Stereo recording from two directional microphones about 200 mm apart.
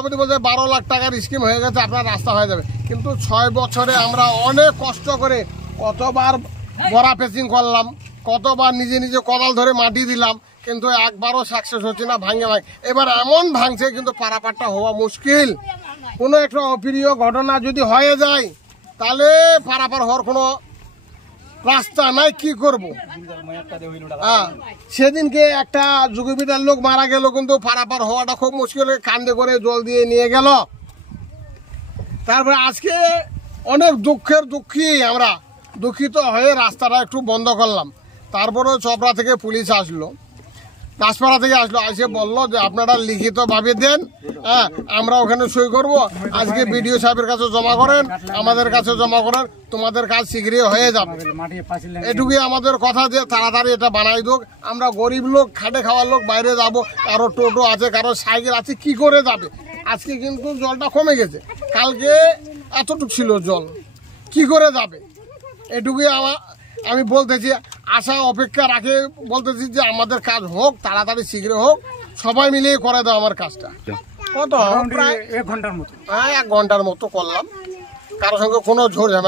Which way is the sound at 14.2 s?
25° right (ahead or behind).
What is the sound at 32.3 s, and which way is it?
Speech, 25° right (ahead or behind).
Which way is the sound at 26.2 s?
Centre (ahead or behind).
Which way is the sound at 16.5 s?
5° left (ahead or behind).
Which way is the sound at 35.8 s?
25° right (ahead or behind).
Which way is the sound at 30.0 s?
5° left (ahead or behind).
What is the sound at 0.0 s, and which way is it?
Speech, 20° right (ahead or behind).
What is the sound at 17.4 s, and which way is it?
Speech, 5° left (ahead or behind).